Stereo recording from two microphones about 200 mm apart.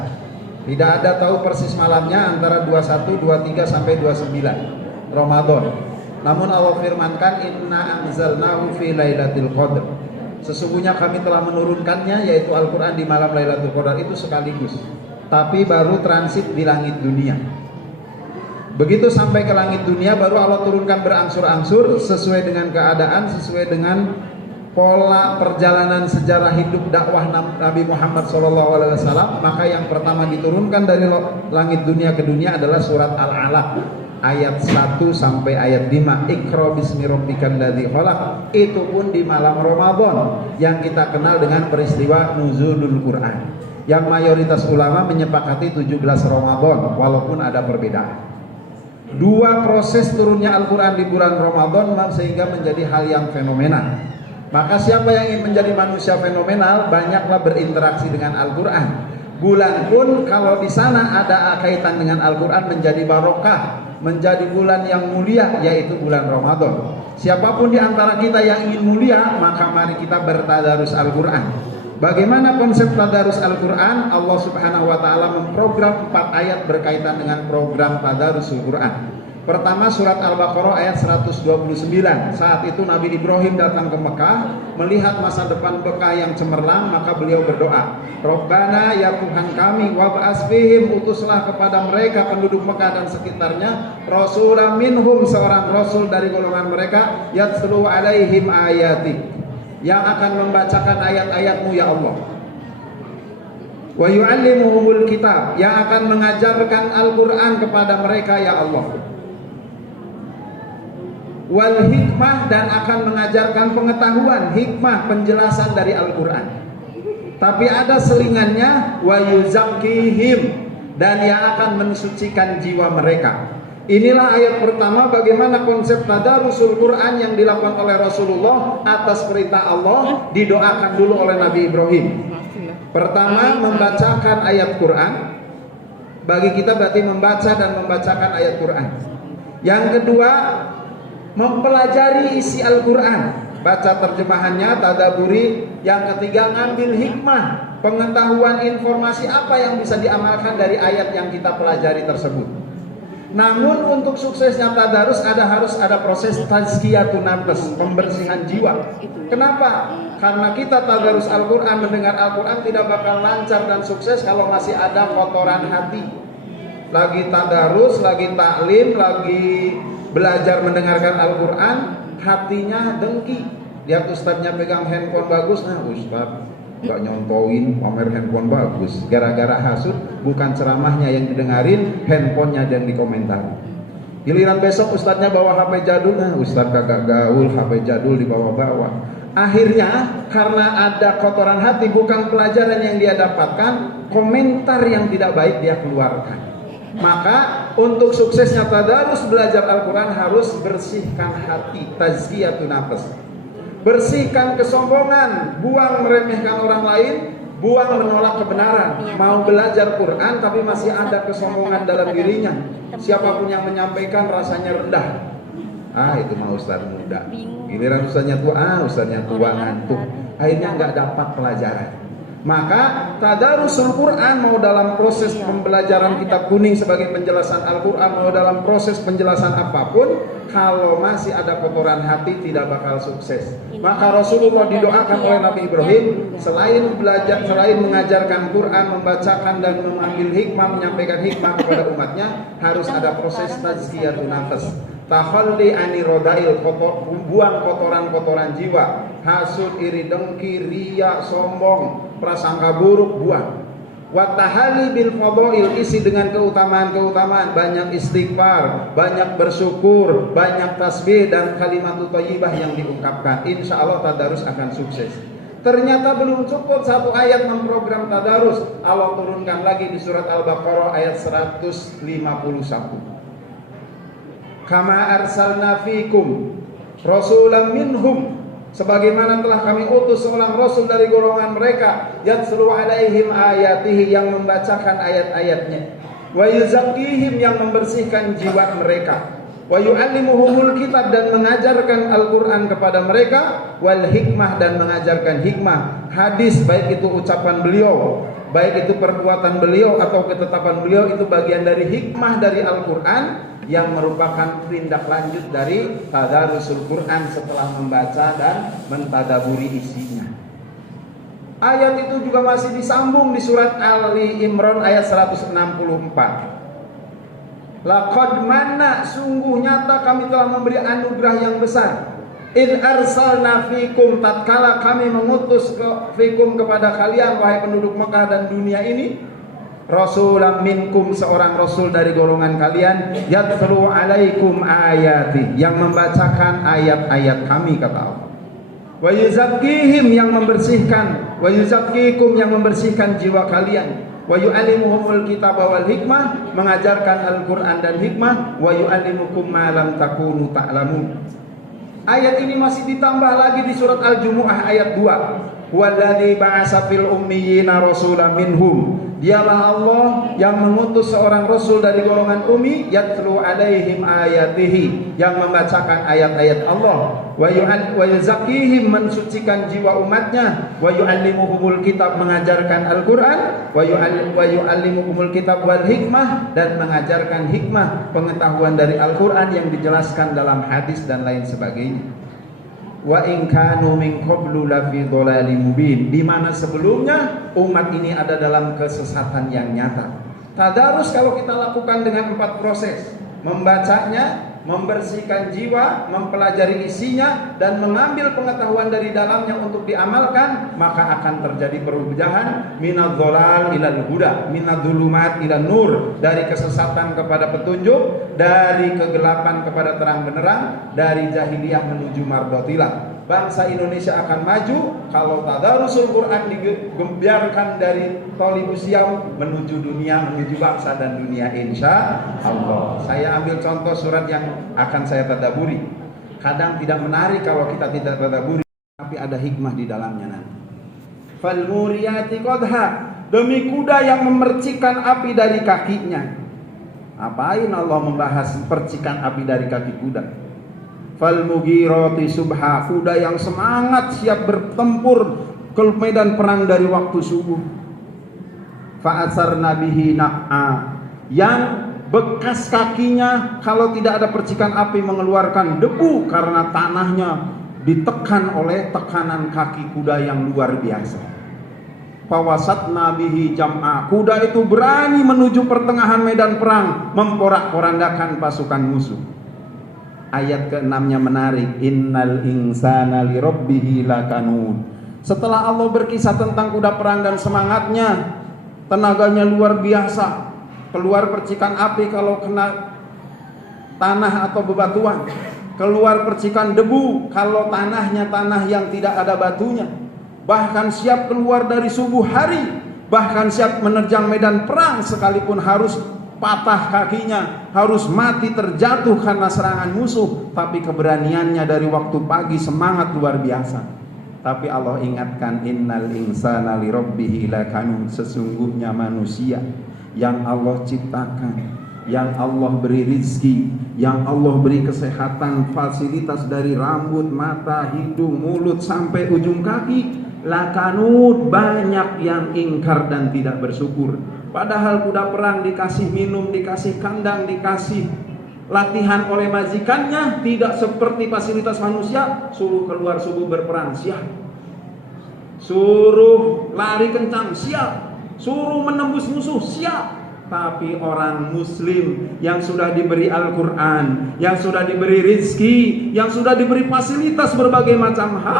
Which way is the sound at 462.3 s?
15° left (ahead or behind).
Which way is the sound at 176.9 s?
55° left (ahead or behind).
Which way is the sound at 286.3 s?
55° left (ahead or behind).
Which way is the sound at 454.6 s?
5° right (ahead or behind).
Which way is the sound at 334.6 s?
55° left (ahead or behind).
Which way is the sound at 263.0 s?
50° left (ahead or behind).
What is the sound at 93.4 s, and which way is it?
A man's voice, 55° left (ahead or behind).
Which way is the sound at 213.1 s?
50° left (ahead or behind).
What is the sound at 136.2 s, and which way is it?
A man's voice, 55° left (ahead or behind).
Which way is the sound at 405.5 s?
55° left (ahead or behind).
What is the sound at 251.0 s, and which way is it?
A man's voice, 50° left (ahead or behind).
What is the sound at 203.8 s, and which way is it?
A man's voice, 55° left (ahead or behind).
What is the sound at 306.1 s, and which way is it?
A man's voice, 55° left (ahead or behind).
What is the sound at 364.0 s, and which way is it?
Speech, 55° left (ahead or behind).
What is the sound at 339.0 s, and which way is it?
A man's voice, 55° left (ahead or behind).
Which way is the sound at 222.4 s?
55° left (ahead or behind).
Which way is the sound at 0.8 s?
55° left (ahead or behind).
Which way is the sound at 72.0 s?
55° left (ahead or behind).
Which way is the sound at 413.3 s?
55° left (ahead or behind).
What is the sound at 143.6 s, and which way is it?
A man's voice, 55° left (ahead or behind).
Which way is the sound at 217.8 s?
55° left (ahead or behind).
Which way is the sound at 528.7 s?
10° right (ahead or behind).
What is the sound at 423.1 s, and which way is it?
A man's voice, 55° left (ahead or behind).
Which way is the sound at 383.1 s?
55° left (ahead or behind).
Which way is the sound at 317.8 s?
55° left (ahead or behind).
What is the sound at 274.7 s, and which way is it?
A man's voice, 55° left (ahead or behind).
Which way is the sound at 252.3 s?
55° left (ahead or behind).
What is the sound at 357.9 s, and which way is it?
Speech, 55° left (ahead or behind).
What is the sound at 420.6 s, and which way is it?
A man's voice, 55° left (ahead or behind).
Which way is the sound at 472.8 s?
15° right (ahead or behind).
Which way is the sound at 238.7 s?
55° left (ahead or behind).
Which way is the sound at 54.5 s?
55° left (ahead or behind).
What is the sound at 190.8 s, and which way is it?
A man's voice, 55° left (ahead or behind).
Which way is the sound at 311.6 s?
55° left (ahead or behind).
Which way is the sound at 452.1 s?
5° right (ahead or behind).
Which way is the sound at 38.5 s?
55° left (ahead or behind).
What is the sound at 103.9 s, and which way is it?
A man's voice, 55° left (ahead or behind).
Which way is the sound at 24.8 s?
55° left (ahead or behind).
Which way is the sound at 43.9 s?
55° left (ahead or behind).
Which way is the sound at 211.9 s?
55° left (ahead or behind).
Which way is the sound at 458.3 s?
Centre (ahead or behind).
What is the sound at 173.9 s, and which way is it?
A man's voice, 55° left (ahead or behind).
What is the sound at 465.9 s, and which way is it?
A man's voice, centre (ahead or behind).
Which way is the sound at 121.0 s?
55° left (ahead or behind).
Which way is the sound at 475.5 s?
5° right (ahead or behind).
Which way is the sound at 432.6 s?
5° left (ahead or behind).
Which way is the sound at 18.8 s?
55° left (ahead or behind).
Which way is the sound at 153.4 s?
55° left (ahead or behind).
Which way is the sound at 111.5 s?
55° left (ahead or behind).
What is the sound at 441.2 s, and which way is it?
A man's voice, 5° left (ahead or behind).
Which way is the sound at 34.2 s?
55° left (ahead or behind).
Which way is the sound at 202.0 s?
55° left (ahead or behind).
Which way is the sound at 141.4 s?
55° left (ahead or behind).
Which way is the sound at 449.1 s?
5° right (ahead or behind).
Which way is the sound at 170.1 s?
55° left (ahead or behind).